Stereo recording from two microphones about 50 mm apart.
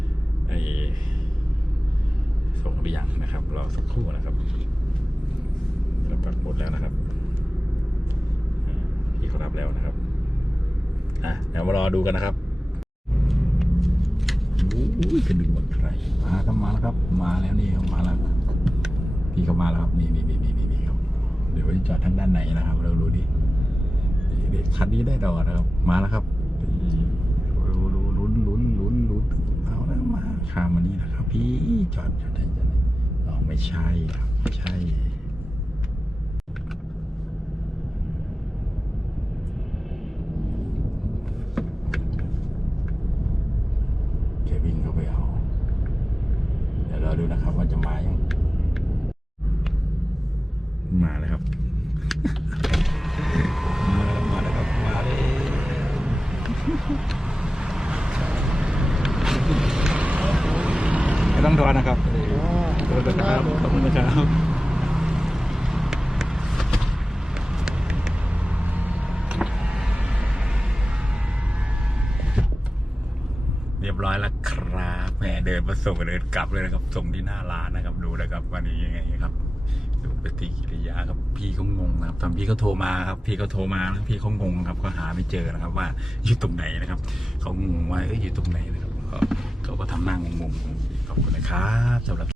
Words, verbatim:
ส่งหรือยังนะครับรอสักครู่นะครับเราปักหมดแล้วนะครับพี่เขารับแล้วนะครับอ่ะเดี๋ยวมารอดูกันนะครับอุ้ยกระดึงวันใครมาครับมาแล้วครับมาแล้วนี่เขามาแล้วพี่เขามาแล้วครับนี่นี่นี่นี่นี่ครับเดี๋ยวไปจอดทางด้านไหนนะครับเราดูดิคันนี้ได้ดอกนะครับมาแล้วครับลุ้นลุ้นลุ้นลุ้นเอาแล้วมาข้ามมานี่นะครับพี่จอดจอดได้จอดได้อ๋อไม่ใช่ครับไม่ใช่แกวิ่งเข้าไปเอาเดี๋ยวเราดูนะครับว่าจะมายังมาเลยครับมาแล้วครับมาเลยไม่ต้องรอนะครับขอบคุณนะครับขอบคุณนะครับเรียบร้อยแล้วครับแม่เดินมาส่งเดินกลับเลยนะครับส่งที่หน้าร้านนะครับดูนะครับวันนี้ยังไงครับดูปฏิกิริยาครับพี่เขางงนะครับตอนพี่เขาโทรมาครับพี่เขาโทรมาแล้วพี่เขางงครับก็หาไม่เจอนะครับว่าอยู่ตรงไหนนะครับเขางงว่าอยู่ตรงไหนนะครับเขาก็ทำหน้างงๆขอบคุณนะครับสำหรับ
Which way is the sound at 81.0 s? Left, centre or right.
Centre.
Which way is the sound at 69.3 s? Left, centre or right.
Centre.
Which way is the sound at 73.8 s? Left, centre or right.
Centre.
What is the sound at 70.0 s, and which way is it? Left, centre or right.
Vehicle, centre.